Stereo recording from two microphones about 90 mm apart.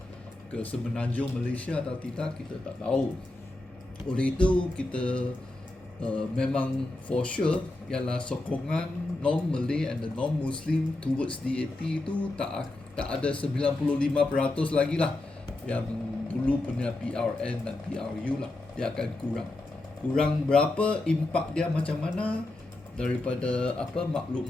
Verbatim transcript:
ke Semenanjung Malaysia atau tidak, kita tak tahu. Oleh itu kita uh, memang for sure ialah sokongan non-Malay and the non-Muslim towards D A P itu tak tak ada sembilan puluh lima peratus lagi lah yang dulu punya P R N dan P R U lah. Dia akan kurang. Kurang berapa, impak dia macam mana, daripada apa maklumat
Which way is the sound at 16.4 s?
15° left (ahead or behind).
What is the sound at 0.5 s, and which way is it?
Speech, 15° left (ahead or behind).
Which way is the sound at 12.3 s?
10° left (ahead or behind).